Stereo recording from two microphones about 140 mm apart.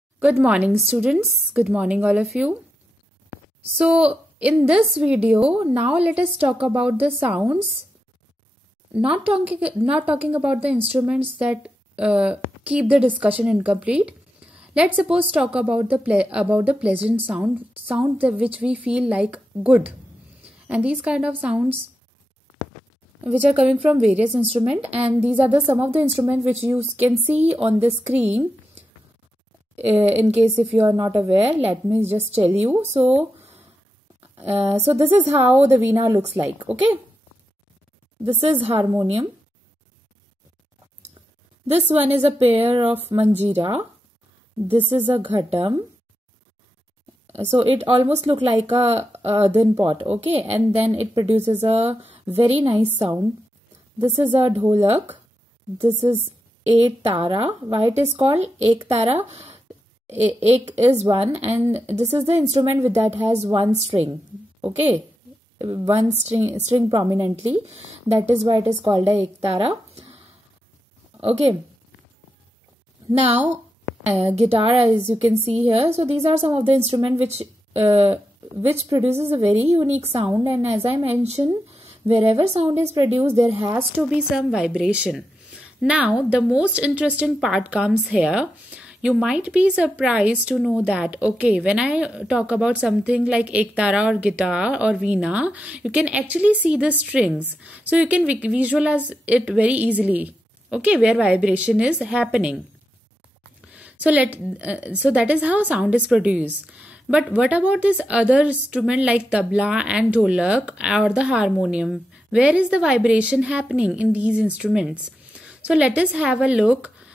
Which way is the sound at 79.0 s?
50° right (ahead or behind).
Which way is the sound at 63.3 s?
45° right (ahead or behind).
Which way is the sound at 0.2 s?
10° right (ahead or behind).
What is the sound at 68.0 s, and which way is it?
A woman's voice, 45° right (ahead or behind).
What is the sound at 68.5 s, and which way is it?
Speech, 30° right (ahead or behind).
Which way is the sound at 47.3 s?
45° right (ahead or behind).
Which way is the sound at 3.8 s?
5° right (ahead or behind).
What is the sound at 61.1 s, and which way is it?
A woman's voice, 45° right (ahead or behind).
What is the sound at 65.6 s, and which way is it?
Speech, 30° right (ahead or behind).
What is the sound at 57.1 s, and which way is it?
Speech, 40° right (ahead or behind).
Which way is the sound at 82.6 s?
50° right (ahead or behind).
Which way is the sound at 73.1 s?
30° right (ahead or behind).